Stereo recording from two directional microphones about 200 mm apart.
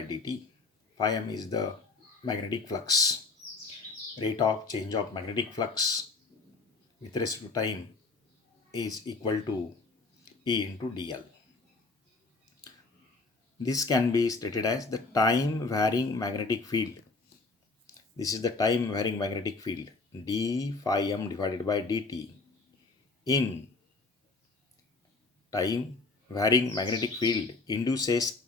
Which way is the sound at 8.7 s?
20° left (ahead or behind).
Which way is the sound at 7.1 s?
20° left (ahead or behind).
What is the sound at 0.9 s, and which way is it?
Speech, 20° left (ahead or behind).